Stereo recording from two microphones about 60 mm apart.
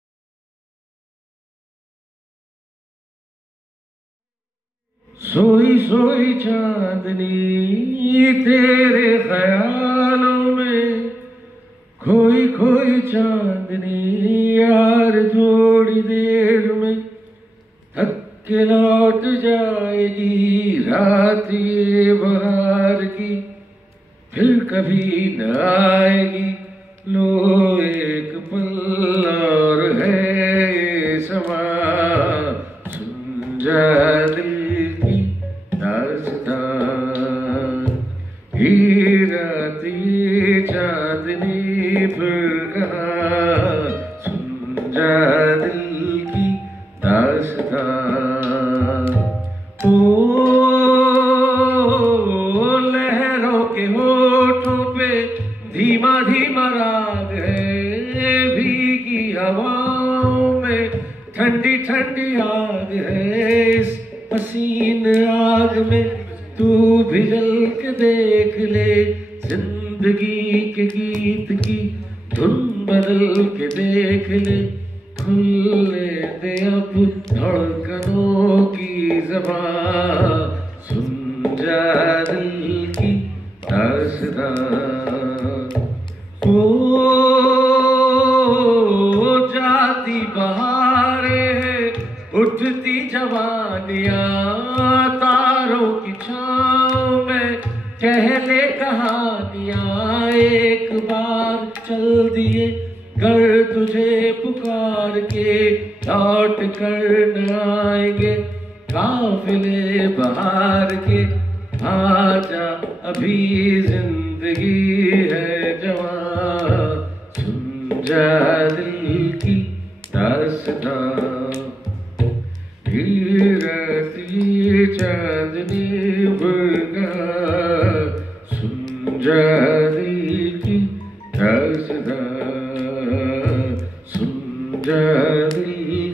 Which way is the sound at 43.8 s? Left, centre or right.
Right.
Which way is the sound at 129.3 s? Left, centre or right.
Right.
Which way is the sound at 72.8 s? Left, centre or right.
Right.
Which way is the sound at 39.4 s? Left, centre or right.
Right.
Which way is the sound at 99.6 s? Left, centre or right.
Right.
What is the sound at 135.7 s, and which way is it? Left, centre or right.
Mantra, right.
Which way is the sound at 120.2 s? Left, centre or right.
Right.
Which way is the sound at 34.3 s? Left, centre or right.
Right.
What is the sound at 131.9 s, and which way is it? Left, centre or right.
Carnatic music, right.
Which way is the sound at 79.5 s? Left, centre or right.
Centre.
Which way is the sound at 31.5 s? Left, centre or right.
Right.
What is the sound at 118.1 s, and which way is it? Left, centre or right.
Carnatic music, right.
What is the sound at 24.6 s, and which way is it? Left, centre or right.
Mantra, right.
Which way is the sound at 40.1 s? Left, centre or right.
Right.